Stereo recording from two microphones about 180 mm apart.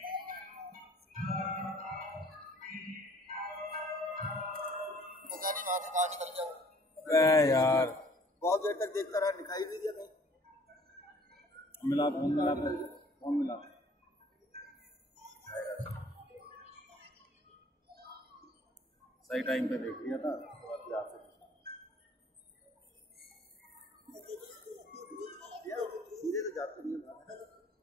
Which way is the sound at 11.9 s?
20° left (ahead or behind).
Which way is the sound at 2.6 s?
55° right (ahead or behind).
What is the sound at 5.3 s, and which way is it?
Speech, 50° right (ahead or behind).